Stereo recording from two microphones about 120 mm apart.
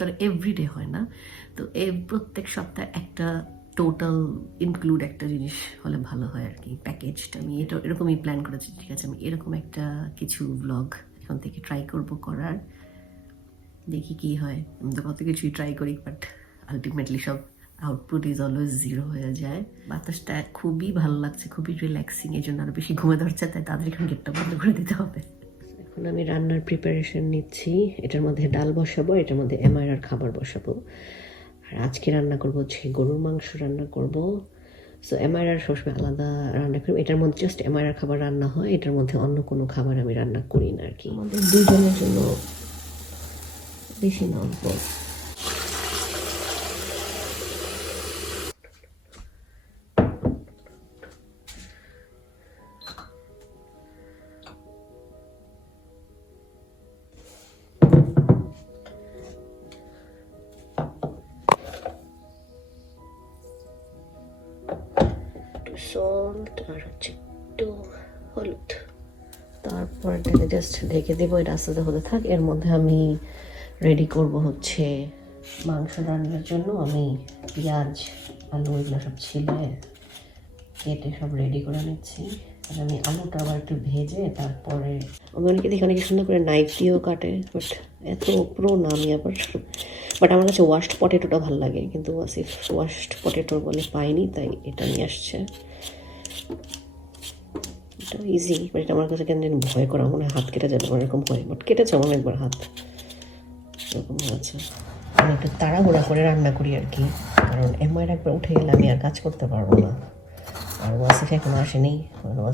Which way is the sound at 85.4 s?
70° right (ahead or behind).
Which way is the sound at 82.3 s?
25° right (ahead or behind).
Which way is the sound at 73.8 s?
Centre (ahead or behind).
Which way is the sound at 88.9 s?
65° right (ahead or behind).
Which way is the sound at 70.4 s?
10° right (ahead or behind).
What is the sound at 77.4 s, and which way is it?
Speech, 30° right (ahead or behind).